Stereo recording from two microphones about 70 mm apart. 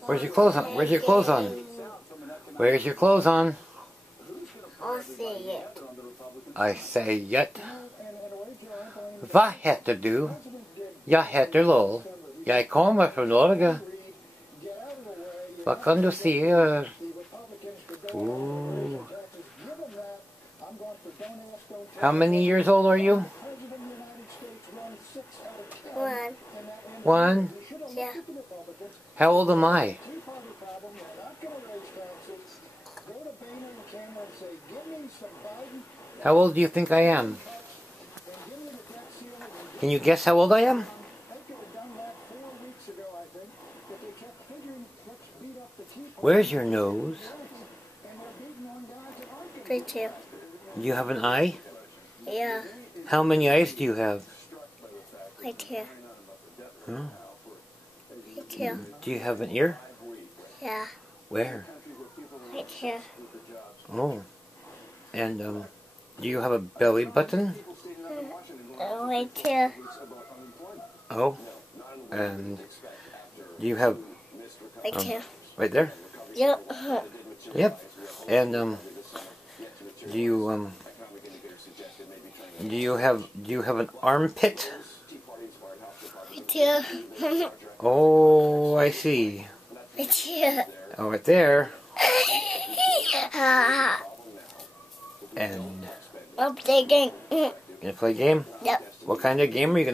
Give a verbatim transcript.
Where's your clothes on? Where's your clothes on? Where's your clothes on? I'll say it. I say yet. Vad heter du? Jag heter Lol. Jag kommer från Norge. Vad kan du se här? Ooh. How many years old are you? One. One? Yeah. How old am I? How old do you think I am? Can you guess how old I am? Where's your nose? Right here. Do you have an eye? Yeah. How many eyes do you have? Right here. Hmm. Right here. Do you have an ear? Yeah. Where? Right here. Oh. And um, do you have a belly button? Uh, right here. Oh. And do you have? Right um, here. Right there? Yep. Yep. And um, do you um, do you have do you have an armpit? Right here. Oh, I see. Right here. Oh, right there. uh, and. I'm playing game. You gonna play a game? Yep. What kind of game are you gonna?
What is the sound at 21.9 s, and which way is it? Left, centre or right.
Speech, centre.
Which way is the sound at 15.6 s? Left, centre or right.
Right.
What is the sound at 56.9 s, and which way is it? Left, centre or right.
Speech, centre.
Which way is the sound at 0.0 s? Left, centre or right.
Centre.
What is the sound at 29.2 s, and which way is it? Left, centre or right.
Speech, right.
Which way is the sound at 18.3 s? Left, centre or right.
Centre.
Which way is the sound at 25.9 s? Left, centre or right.
Centre.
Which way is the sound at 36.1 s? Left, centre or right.
Right.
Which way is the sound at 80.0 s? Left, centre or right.
Centre.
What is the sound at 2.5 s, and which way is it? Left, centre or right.
A man's voice, centre.